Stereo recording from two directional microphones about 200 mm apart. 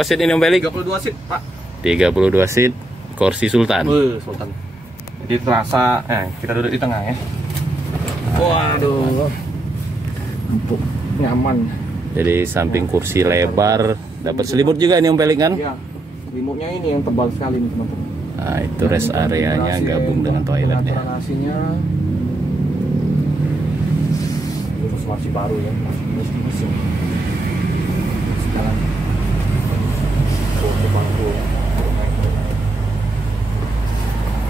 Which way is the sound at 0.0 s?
Centre (ahead or behind).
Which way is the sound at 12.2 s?
10° right (ahead or behind).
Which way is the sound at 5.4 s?
15° right (ahead or behind).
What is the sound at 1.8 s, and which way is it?
Speech, 5° right (ahead or behind).